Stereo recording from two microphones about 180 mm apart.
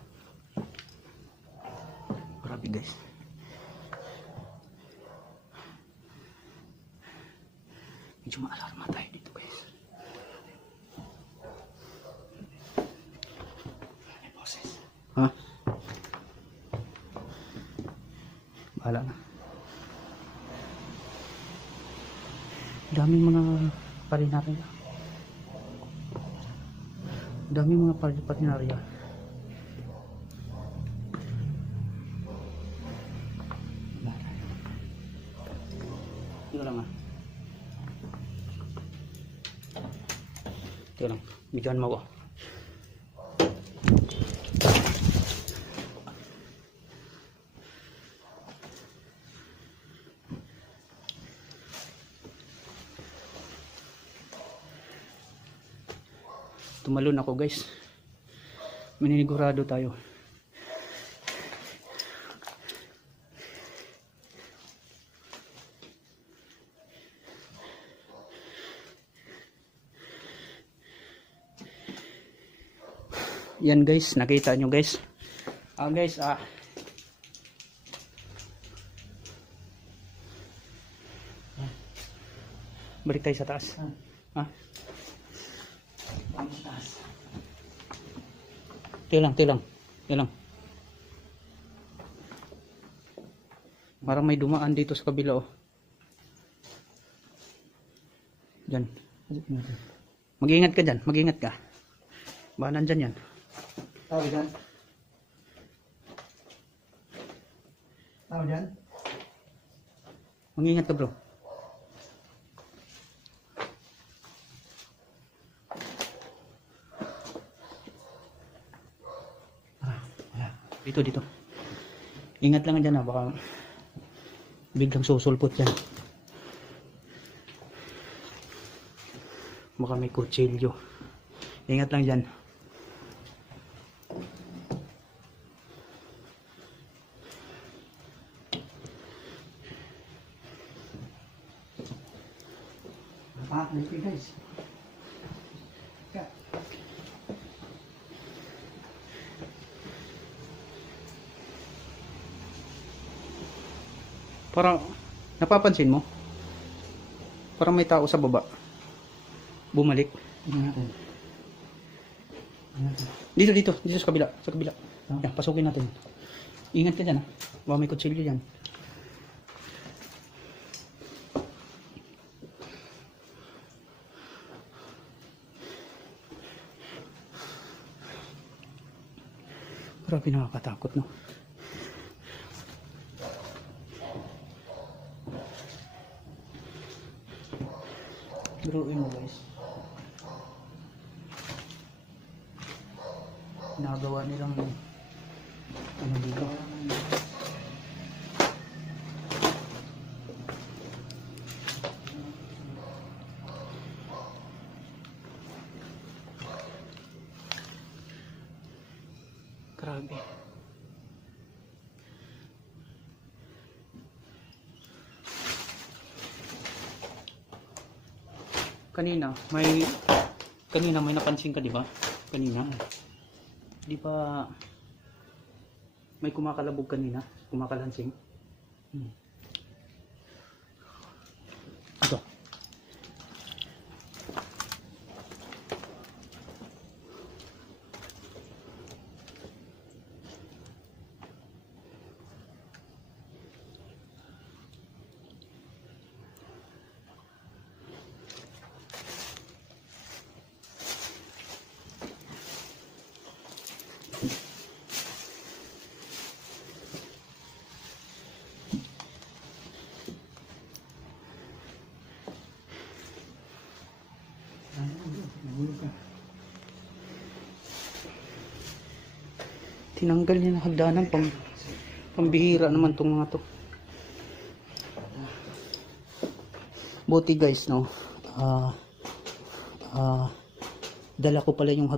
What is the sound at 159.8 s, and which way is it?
Speech, 5° left (ahead or behind).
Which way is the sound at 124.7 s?
30° left (ahead or behind).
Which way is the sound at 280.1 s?
35° left (ahead or behind).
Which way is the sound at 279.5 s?
20° left (ahead or behind).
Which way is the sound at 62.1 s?
10° left (ahead or behind).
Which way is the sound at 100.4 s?
10° left (ahead or behind).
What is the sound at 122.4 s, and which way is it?
Speech, 25° left (ahead or behind).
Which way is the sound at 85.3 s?
20° left (ahead or behind).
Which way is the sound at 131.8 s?
5° left (ahead or behind).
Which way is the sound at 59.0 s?
Centre (ahead or behind).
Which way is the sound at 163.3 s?
20° left (ahead or behind).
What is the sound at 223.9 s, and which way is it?
Speech, 35° left (ahead or behind).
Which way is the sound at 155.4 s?
20° left (ahead or behind).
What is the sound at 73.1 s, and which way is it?
Speech, 20° left (ahead or behind).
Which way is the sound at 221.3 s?
40° left (ahead or behind).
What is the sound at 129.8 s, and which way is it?
Speech, 5° left (ahead or behind).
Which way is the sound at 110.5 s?
25° left (ahead or behind).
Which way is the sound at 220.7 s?
30° left (ahead or behind).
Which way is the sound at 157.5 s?
25° left (ahead or behind).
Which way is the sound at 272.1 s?
15° left (ahead or behind).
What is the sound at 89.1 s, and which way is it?
Speech, 30° left (ahead or behind).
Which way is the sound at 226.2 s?
10° left (ahead or behind).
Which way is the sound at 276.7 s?
20° left (ahead or behind).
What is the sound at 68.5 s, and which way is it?
Sniff, centre (ahead or behind).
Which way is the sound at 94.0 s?
20° left (ahead or behind).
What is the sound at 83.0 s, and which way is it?
Speech, 10° left (ahead or behind).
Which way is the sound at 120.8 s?
5° left (ahead or behind).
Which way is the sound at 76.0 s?
5° left (ahead or behind).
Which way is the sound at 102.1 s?
5° left (ahead or behind).